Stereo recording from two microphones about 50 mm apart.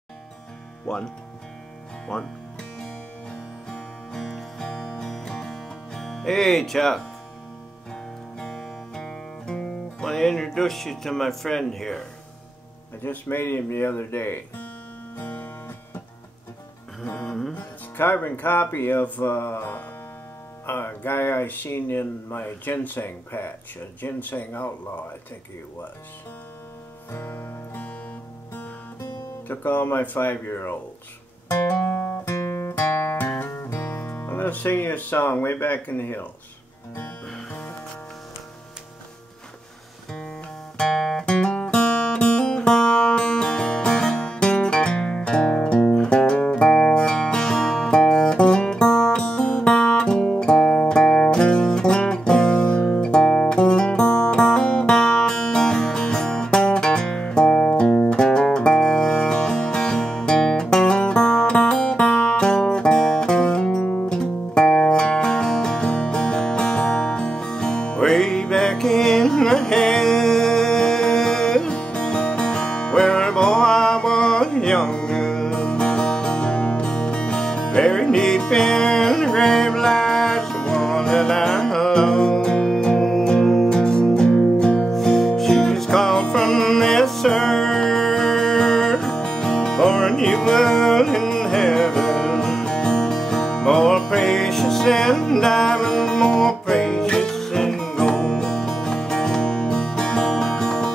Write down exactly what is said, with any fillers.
One, one. Hey, Chuck. I want to introduce you to my friend here. I just made him the other day. It's a carbon copy of uh, a guy I seen in my ginseng patch, a ginseng outlaw, I think he was. Took all my five-year-olds. I'm going to sing you a song way back in the hills. Way back in the hills, where boy I was younger, very deep in the grave lies the one that I love. She was called from this earth for a new world in heaven, more precious than diamonds, more precious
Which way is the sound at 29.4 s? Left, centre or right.
Left.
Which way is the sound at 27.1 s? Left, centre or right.
Left.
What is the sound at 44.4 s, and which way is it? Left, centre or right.
Music, centre.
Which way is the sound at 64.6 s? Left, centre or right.
Centre.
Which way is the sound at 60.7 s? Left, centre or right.
Centre.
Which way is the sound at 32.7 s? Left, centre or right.
Left.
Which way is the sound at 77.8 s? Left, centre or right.
Centre.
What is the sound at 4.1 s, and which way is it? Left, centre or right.
Music, centre.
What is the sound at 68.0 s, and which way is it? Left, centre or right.
Music, centre.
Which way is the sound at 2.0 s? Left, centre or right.
Centre.